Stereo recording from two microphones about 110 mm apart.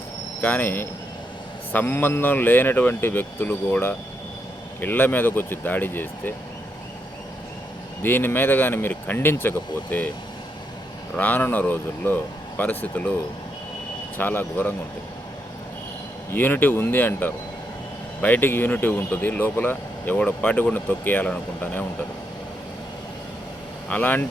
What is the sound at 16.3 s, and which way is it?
Speech, 15° left (ahead or behind).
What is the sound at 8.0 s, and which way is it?
Speech, 20° left (ahead or behind).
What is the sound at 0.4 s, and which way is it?
Speech, 15° left (ahead or behind).